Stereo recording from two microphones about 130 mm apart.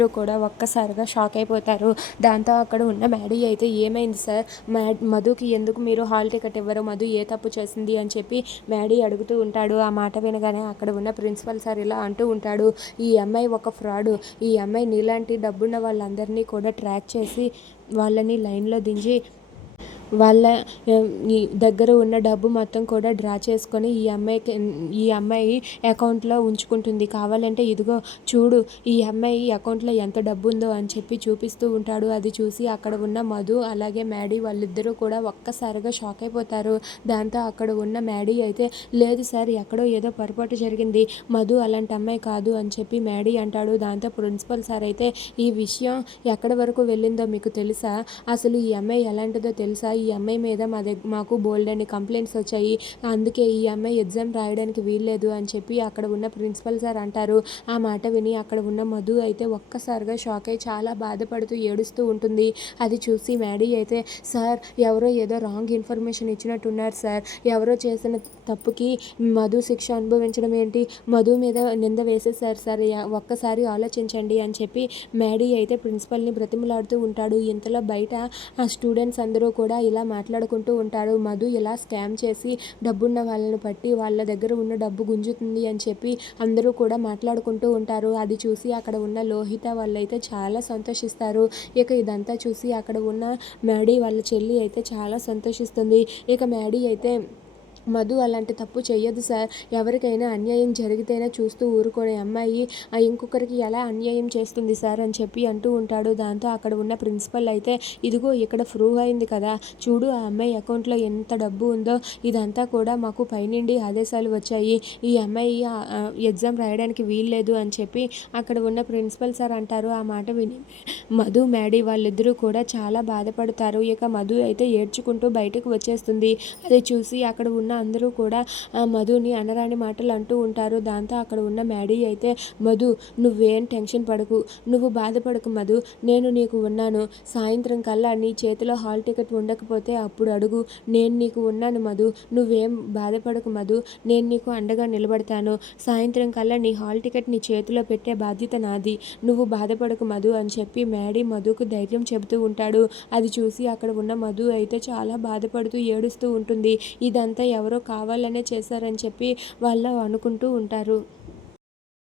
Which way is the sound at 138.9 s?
45° left (ahead or behind).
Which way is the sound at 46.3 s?
40° left (ahead or behind).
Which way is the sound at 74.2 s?
50° left (ahead or behind).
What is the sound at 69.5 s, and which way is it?
A woman's voice, 30° left (ahead or behind).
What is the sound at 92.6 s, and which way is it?
A woman's voice, 30° left (ahead or behind).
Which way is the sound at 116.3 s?
70° left (ahead or behind).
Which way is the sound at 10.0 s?
50° left (ahead or behind).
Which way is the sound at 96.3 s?
40° left (ahead or behind).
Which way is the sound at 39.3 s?
60° left (ahead or behind).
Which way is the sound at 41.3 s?
55° left (ahead or behind).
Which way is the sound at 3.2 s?
35° left (ahead or behind).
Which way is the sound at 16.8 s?
55° left (ahead or behind).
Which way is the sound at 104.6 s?
60° left (ahead or behind).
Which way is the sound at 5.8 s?
45° left (ahead or behind).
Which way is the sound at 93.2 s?
50° left (ahead or behind).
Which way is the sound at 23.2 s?
45° left (ahead or behind).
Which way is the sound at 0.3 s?
55° left (ahead or behind).